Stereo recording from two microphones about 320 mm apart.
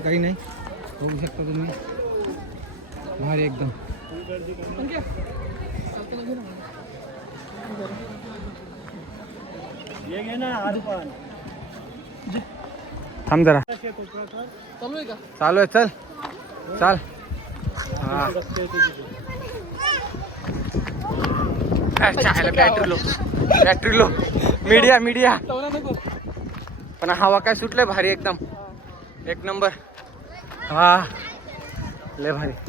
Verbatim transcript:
काही नाही, बघू शकता तुम्ही, भारी एकदम. थांब जरा, चालू आहे का? चालू आहे, चल चाल. हा battery low, battery low. Media media पण हवा काय सुटलंय भारी एकदम, एक नंबर. हा लय भारी.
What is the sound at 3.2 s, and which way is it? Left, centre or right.
Speech, right.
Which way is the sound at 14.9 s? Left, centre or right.
Centre.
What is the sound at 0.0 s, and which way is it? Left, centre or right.
Speech, right.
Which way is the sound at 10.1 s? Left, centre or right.
Centre.